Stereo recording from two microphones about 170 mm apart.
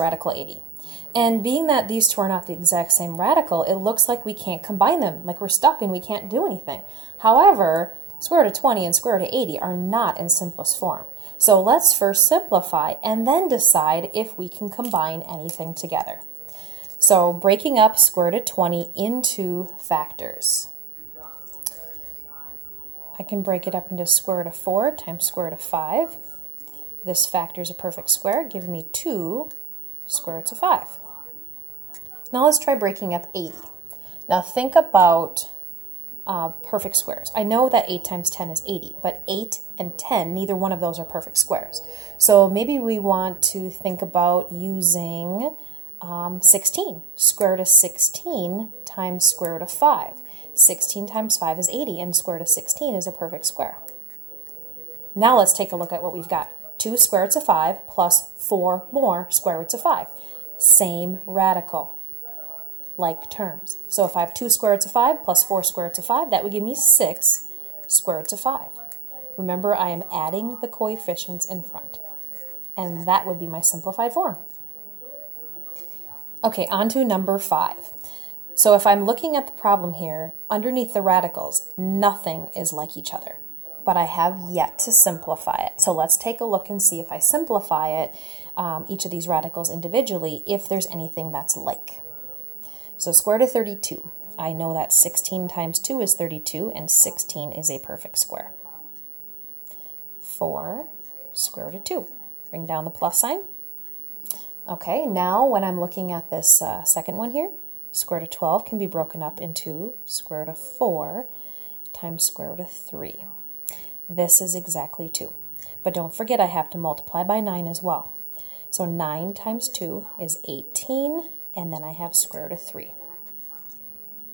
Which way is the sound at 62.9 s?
25° right (ahead or behind).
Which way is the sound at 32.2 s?
25° right (ahead or behind).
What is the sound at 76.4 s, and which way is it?
A woman's voice, 25° right (ahead or behind).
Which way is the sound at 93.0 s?
25° right (ahead or behind).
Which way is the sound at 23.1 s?
30° right (ahead or behind).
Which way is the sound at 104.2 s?
20° right (ahead or behind).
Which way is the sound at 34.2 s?
5° right (ahead or behind).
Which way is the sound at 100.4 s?
25° right (ahead or behind).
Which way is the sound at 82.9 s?
25° right (ahead or behind).